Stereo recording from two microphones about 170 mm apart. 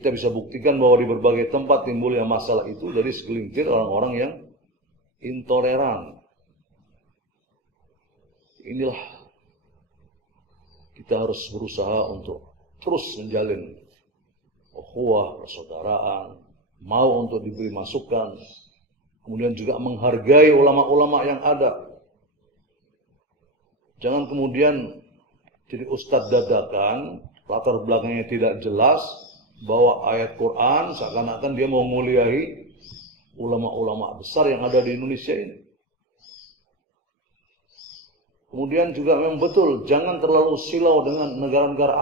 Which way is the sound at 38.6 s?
55° right (ahead or behind).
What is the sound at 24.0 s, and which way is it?
A man's voice, 55° right (ahead or behind).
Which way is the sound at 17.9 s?
65° right (ahead or behind).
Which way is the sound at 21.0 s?
55° right (ahead or behind).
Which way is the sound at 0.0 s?
55° right (ahead or behind).